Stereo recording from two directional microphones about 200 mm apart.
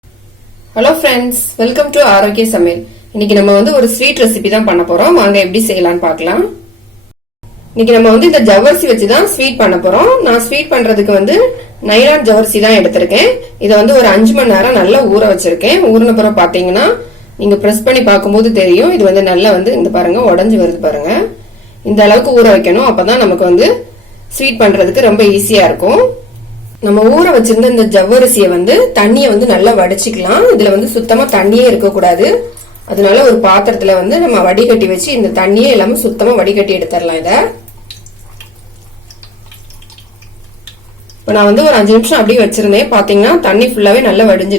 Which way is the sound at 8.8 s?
35° left (ahead or behind).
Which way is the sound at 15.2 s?
35° left (ahead or behind).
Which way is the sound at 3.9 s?
30° left (ahead or behind).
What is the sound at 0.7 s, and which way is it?
A woman's voice, 25° left (ahead or behind).